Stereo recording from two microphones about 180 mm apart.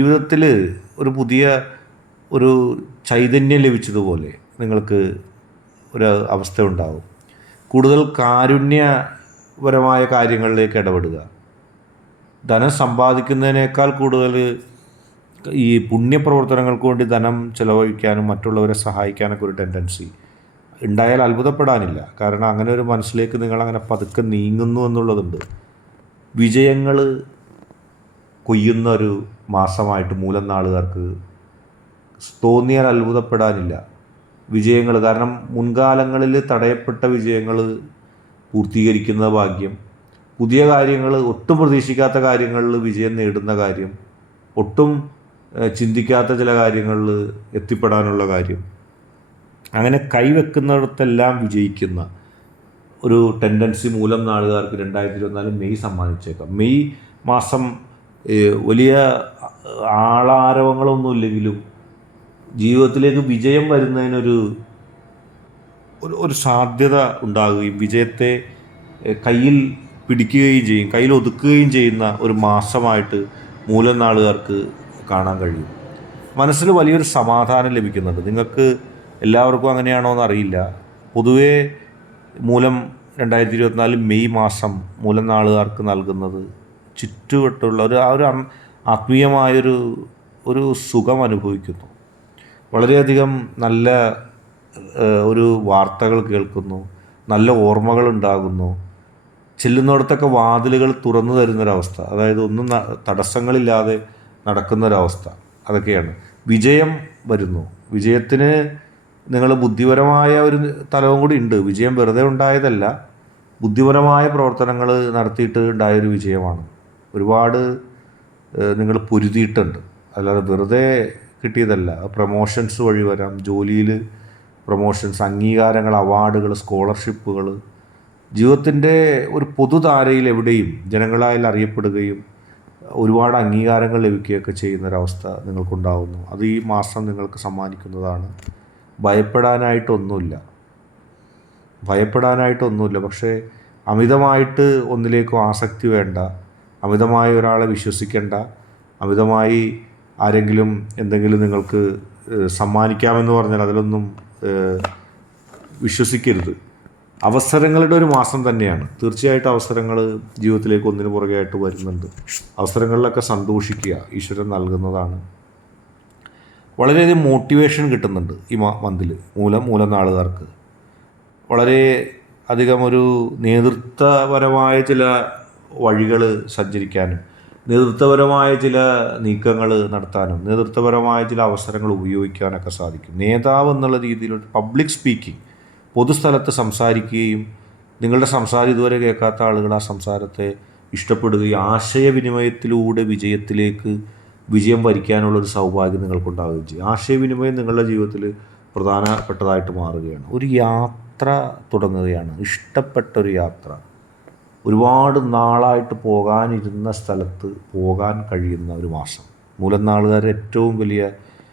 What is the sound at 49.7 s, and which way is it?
A man's voice, 30° right (ahead or behind).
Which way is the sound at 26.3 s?
25° right (ahead or behind).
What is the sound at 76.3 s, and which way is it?
A man's voice, 25° right (ahead or behind).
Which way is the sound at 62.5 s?
20° right (ahead or behind).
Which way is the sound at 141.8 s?
25° right (ahead or behind).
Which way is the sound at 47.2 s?
20° right (ahead or behind).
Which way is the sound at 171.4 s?
30° right (ahead or behind).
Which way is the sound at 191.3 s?
25° right (ahead or behind).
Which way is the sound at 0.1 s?
25° right (ahead or behind).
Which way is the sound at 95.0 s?
25° right (ahead or behind).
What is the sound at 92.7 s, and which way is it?
A man's voice, 25° right (ahead or behind).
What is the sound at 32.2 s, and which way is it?
Speech, 20° right (ahead or behind).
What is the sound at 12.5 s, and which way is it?
Speech, 25° right (ahead or behind).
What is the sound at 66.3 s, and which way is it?
A man's voice, 35° right (ahead or behind).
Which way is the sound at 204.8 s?
20° right (ahead or behind).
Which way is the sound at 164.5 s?
30° right (ahead or behind).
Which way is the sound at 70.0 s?
30° right (ahead or behind).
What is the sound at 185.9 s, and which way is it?
Speech, 25° right (ahead or behind).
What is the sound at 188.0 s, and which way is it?
Speech, 25° right (ahead or behind).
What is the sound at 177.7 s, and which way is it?
Speech, 20° right (ahead or behind).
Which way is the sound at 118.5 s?
25° right (ahead or behind).